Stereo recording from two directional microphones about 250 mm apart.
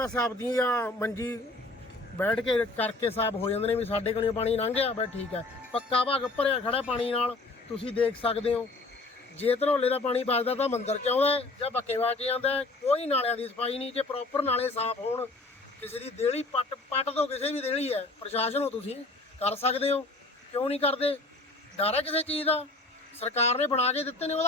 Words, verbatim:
ਸਾਹਿਬ ਦੀਆਂ ਮੰਜੀ ਬੈਠ ਕੇ ਕਰਕੇ ਸਾਫ਼ ਹੋ ਜਾਂਦੇ ਨੇ ਵੀ ਸਾਡੇ ਕੋਲੋਂ ਪਾਣੀ ਲੰਘ ਗਿਆ ਬਸ ਠੀਕ ਹੈ। ਪੱਕਾ ਭਾਗ ਭਰਿਆ ਖੜਾ ਪਾਣੀ ਨਾਲ ਤੁਸੀਂ ਦੇਖ ਸਕਦੇ ਹੋ। ਜੇ ਧਨੌਲੇ ਦਾ ਪਾਣੀ ਵੱਜਦਾ ਤਾਂ ਮੰਦਰ 'ਚ ਆਉਂਦਾ ਜਾਂ ਬੱਕੇਵਾਲ 'ਚ ਜਾਂਦਾ। ਕੋਈ ਨਾਲਿਆਂ ਦੀ ਸਫਾਈ ਨਹੀਂ। ਜੇ ਪ੍ਰੋਪਰ ਨਾਲੇ ਸਾਫ਼ ਹੋਣ, ਕਿਸੇ ਦੀ ਦੇਹਲੀ ਪੱਟ ਪੱਟ ਤੋਂ ਕਿਸੇ ਵੀ ਦੇਹਲੀ ਹੈ, ਪ੍ਰਸ਼ਾਸਨ ਹੋ ਤੁਸੀਂ ਕਰ ਸਕਦੇ ਹੋ, ਕਿਉਂ ਨਹੀਂ ਕਰਦੇ? ਡਰ ਹੈ ਕਿਸੇ ਚੀਜ਼ ਦਾ? ਸਰਕਾਰ ਨੇ ਬਣਾ ਕੇ ਦਿੱਤੇ ਨੇ।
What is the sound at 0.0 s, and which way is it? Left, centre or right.
Speech, centre.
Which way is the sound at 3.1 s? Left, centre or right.
Left.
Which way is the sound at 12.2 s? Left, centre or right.
Left.